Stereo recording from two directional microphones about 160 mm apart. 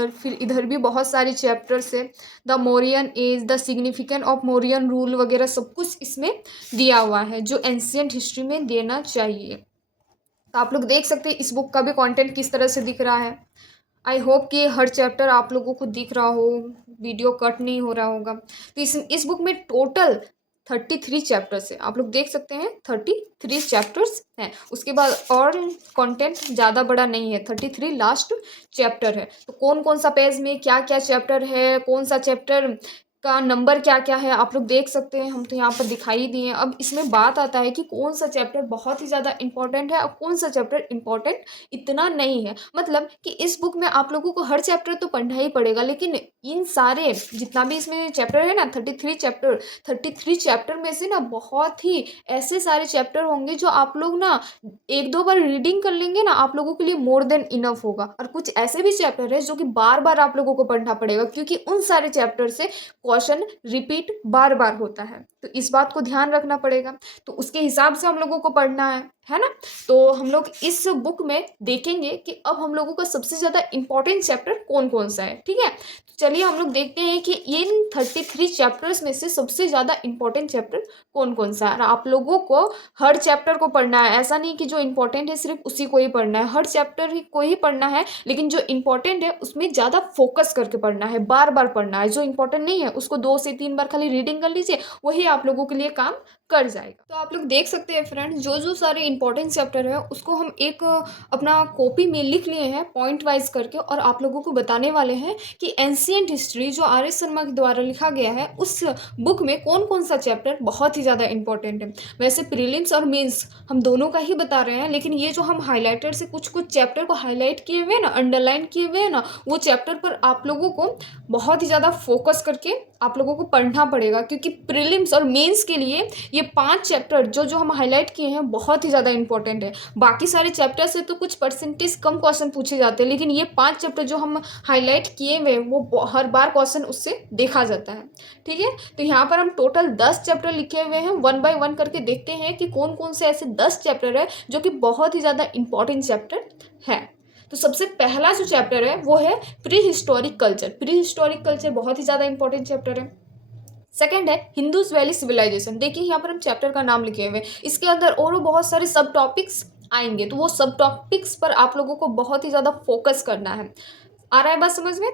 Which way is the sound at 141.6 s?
25° right (ahead or behind).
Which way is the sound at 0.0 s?
25° right (ahead or behind).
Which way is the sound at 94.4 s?
35° right (ahead or behind).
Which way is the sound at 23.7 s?
30° right (ahead or behind).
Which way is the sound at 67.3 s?
35° right (ahead or behind).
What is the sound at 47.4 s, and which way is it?
A woman's voice, 35° right (ahead or behind).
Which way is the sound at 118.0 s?
40° right (ahead or behind).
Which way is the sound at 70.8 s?
40° right (ahead or behind).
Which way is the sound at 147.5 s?
35° right (ahead or behind).